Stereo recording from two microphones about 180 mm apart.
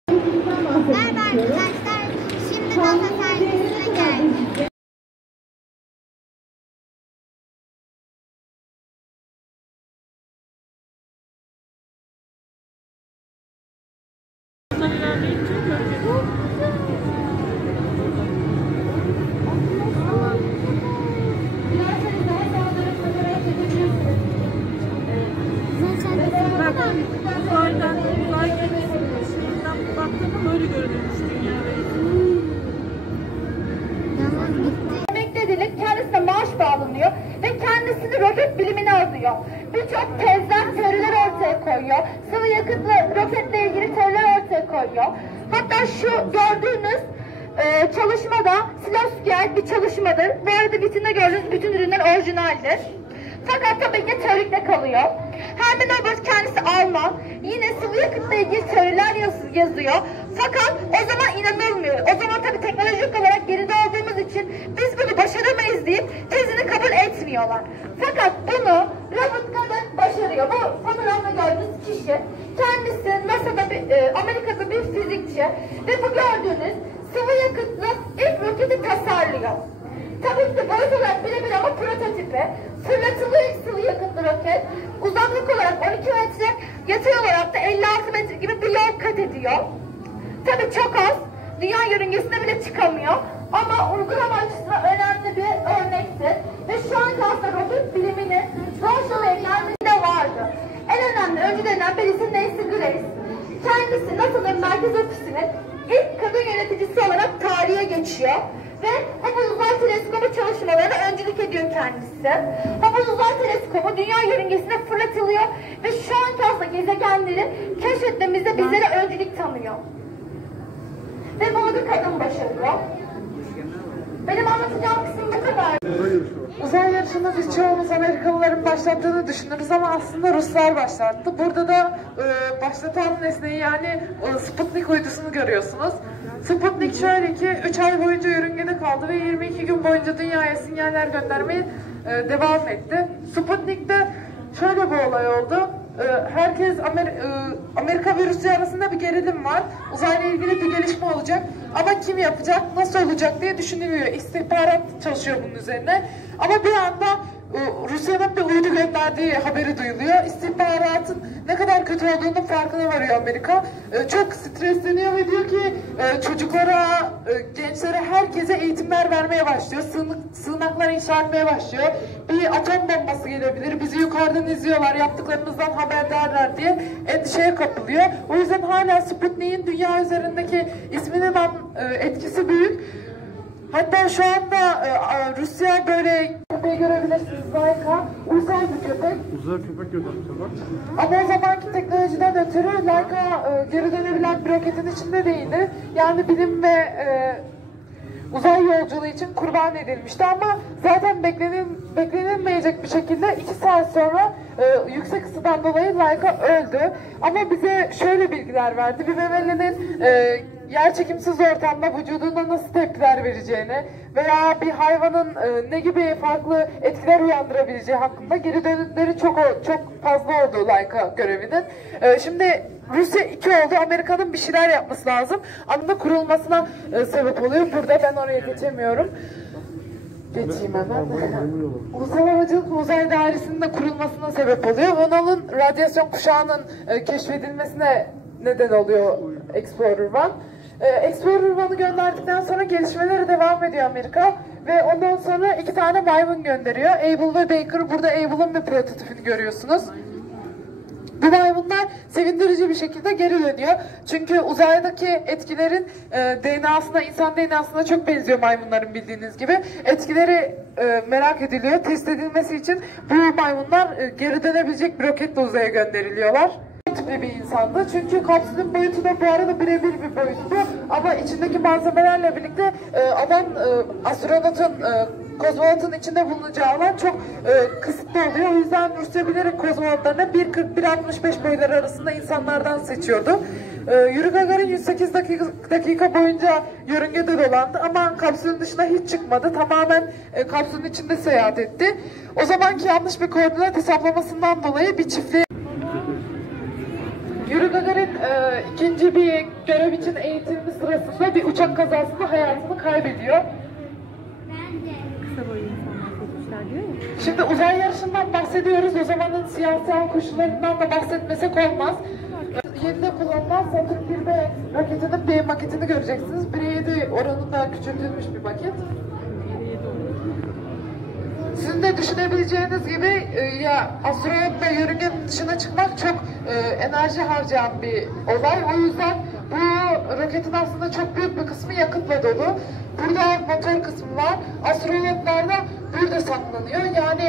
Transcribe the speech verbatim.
Merhaba arkadaşlar. Şimdi masa servisine geldik. Uzaydan, uzay gemisinin ışığından baktığında böyle görünüyormuş dünyayı. Emekli edilip kendisine maaş bağlanıyor ve kendisini roket bilimine adıyor. Birçok tezden teoriler ortaya koyuyor. Sıvı yakıtla, roketle ilgili teoriler ortaya koyuyor. Hatta şu gördüğünüz e, çalışmada Silosky ait bir çalışmadır. Bu arada vitrinde gördüğünüz bütün ürünler orijinaldir. Fakat tabii ki teorikte kalıyor. Herman Oberth kendisi Alman. Yine sıvı yakıtla ilgili teoriler yaz, yazıyor. Fakat o zaman inanılmıyor. O zaman tabii teknolojik olarak geride olduğumuz için biz bunu başaramayız deyip tezini kabul etmiyorlar. Fakat bunu Robert Gallen başarıyor. Bu fotoğrafta gördüğünüz kişi kendisi NASA'da bir, e, Amerika'da bir fizikçi ve bu gördüğünüz sıvı yakıtlı ilk roketi tasarlıyor. Tabii ki boyut olarak birebir ama prototipi. Fırlatılıyor ilk sıvı yakıtlı roket. Uzaklık olarak on iki metre, yatay olarak da elli altı metre gibi bir yol kat ediyor. Tabii çok az. Dünya yörüngesine bile çıkamıyor. Ama uygulama açısından önemli bir örnektir. Ve şu anki aslında roket biliminin Marshall evreninde vardı. En önemli öncülerinden birisi Nancy Grace. Kendisi NASA'nın merkez ofisinin ilk kadın yöneticisi olarak tarihe geçiyor. Ve Hubble Uzay Teleskobu çalışmalarına öncülük ediyor kendisi. Hubble Uzay Teleskobu dünya yörüngesine fırlatılıyor ve şu anki aslında gezegenleri keşfetmemizde bizlere öncülük tanıyor. Ve bunu bir kadın başarıyor. Benim anlatacağım kısım bu kadar. Uzay yarışını biz çoğumuz Amerikalıların başlattığını düşünürüz ama aslında Ruslar başlattı. Burada da e, başlatan nesneyi yani e, Sputnik uydusunu görüyorsunuz. Sputnik şöyle ki üç ay boyunca yörüngede kaldı ve yirmi iki gün boyunca dünyaya sinyaller göndermeye e, devam etti. Sputnik'te şöyle bir olay oldu. E, herkes Amer e, Amerika ve Rusya arasında bir gerilim var. Uzayla ilgili bir gelişme olacak. Ama kim yapacak, nasıl olacak diye düşünülüyor. İstihbarat çalışıyor bunun üzerine. Ama bir anda e, Rusya'nın bir uydu gönderdiği haberi duyuluyor. İstihbaratın ne kadar kötü olduğunun farkına varıyor Amerika. E, çok stresleniyor ve diyor ki e, çocuklara, e, gençlere, herkese eğitimler vermeye başlıyor. Sığınak, sığınaklar inşa etmeye başlıyor. Bir atom bombası gelebilir, bizi yukarıdan izliyorlar, yaptıklarımızdan haberdarlar diye endişeye kapılıyor. O yüzden hala Sputnik'in dünya üzerindeki isminin etkisi büyük. Hatta şu anda e, Rusya böyle köpeği görebilirsiniz. Laika uysal bir köpek. Uzay köpek gönderiyorlar. Ama o zamanki teknolojiden ötürü Laika e, geri dönebilen bir roketin içinde değildi. Yani bilim ve e, uzay yolculuğu için kurban edilmişti ama zaten beklenin, beklenilmeyecek bir şekilde iki saat sonra e, yüksek ısıdan dolayı Laika öldü. Ama bize şöyle bilgiler verdi. Bir memelinin e, yerçekimsiz ortamda vücudunda nasıl tepkiler vereceğini veya bir hayvanın e, ne gibi farklı etkiler uyandırabileceği hakkında geri dönütleri çok çok fazla oldu Laika görevinin. E, şimdi Rusya iki oldu. Amerika'nın bir şeyler yapması lazım. Anında kurulmasına e, sebep oluyor. Burada ben oraya geçemiyorum. Geçeyim hemen. Ulusal Havacılık Uzay Dairesi'nin kurulmasına sebep oluyor. Onun radyasyon kuşağının e, keşfedilmesine neden oluyor Explorer bir. E, Explorer bir'i gönderdikten sonra gelişmeleri devam ediyor Amerika. Ve ondan sonra iki tane maymun gönderiyor. Able ve Baker. Burada Able'ın bir prototipini görüyorsunuz. Bu maymunlar sevindirici bir şekilde geri dönüyor. Çünkü uzaydaki etkilerin e, D N A'sına, insan D N A'sına çok benziyor maymunların bildiğiniz gibi. Etkileri e, merak ediliyor. Test edilmesi için bu maymunlar e, geri dönebilecek bir roketle uzaya gönderiliyorlar. Tipli bir insandı. Çünkü kapsülün boyutu da bu arada birebir bir boyuttu. Ama içindeki malzemelerle birlikte e, adam e, astronotun e, kozmonotun içinde bulunacağı alan çok e, kısıtlı oluyor. O yüzden Rusya bilerek kozmonotlarını bir kırk bir altmış beş boyları arasında insanlardan seçiyordu. E, Yuri Gagarin yüz sekiz dakika, dakika boyunca yörüngede dolandı ama kapsülün dışına hiç çıkmadı. Tamamen e, kapsülün içinde seyahat etti. O zamanki yanlış bir koordinat hesaplamasından dolayı bir çiftliğe Yuri Gagarin e, ikinci bir görev için eğitimi sırasında bir uçak kazasında hayatını kaybediyor. Şimdi uzay yarışından bahsediyoruz. O zamanın siyasal koşullarından da bahsetmesek olmaz. Yenide kullanılan Saturn bir B raketinin B maketini göreceksiniz. bire yedi oranında küçültülmüş bir maket. Sizin de düşünebileceğiniz gibi ya astronotla yörüngenin dışına çıkmak çok e, enerji harcayan bir olay. O yüzden bu roketin aslında çok büyük bir kısmı yakıtla dolu. Burada motor kısmı var. Astronotlar da burada saklanıyor. Yani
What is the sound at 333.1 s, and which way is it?
A man's voice, 5° left (ahead or behind).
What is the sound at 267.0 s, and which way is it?
A woman's voice, centre (ahead or behind).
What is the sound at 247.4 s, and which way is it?
A woman's voice, 10° right (ahead or behind).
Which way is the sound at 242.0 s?
15° right (ahead or behind).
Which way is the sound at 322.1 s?
10° left (ahead or behind).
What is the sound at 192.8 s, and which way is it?
A woman's voice, centre (ahead or behind).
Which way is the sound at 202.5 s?
Centre (ahead or behind).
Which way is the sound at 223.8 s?
5° right (ahead or behind).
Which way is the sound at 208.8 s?
15° left (ahead or behind).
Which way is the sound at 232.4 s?
Centre (ahead or behind).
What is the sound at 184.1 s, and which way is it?
Speech, 15° left (ahead or behind).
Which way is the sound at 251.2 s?
10° right (ahead or behind).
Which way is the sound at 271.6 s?
10° right (ahead or behind).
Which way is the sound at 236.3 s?
25° right (ahead or behind).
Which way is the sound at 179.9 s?
15° left (ahead or behind).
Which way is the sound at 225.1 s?
10° right (ahead or behind).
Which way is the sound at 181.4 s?
Centre (ahead or behind).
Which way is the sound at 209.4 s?
Centre (ahead or behind).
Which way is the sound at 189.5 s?
5° left (ahead or behind).